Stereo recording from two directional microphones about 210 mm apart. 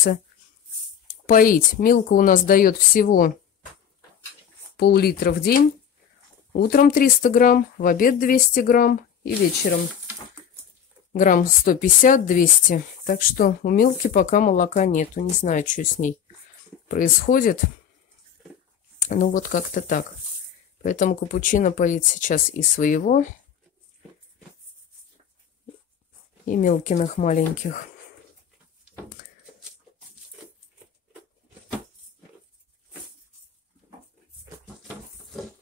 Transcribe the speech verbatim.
поить. Милка у нас дает всего пол-литра в день. Утром триста грамм, в обед двести грамм и вечером грамм сто пятьдесят — двести. Так что у Милки пока молока нету. Не знаю, что с ней происходит. Ну вот как-то так. Поэтому капучино поит сейчас и своего, и Милкиных маленьких.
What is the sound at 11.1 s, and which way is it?
Speech, 40° left (ahead or behind).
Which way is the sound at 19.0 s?
35° left (ahead or behind).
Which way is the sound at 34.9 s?
Centre (ahead or behind).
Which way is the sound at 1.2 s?
40° left (ahead or behind).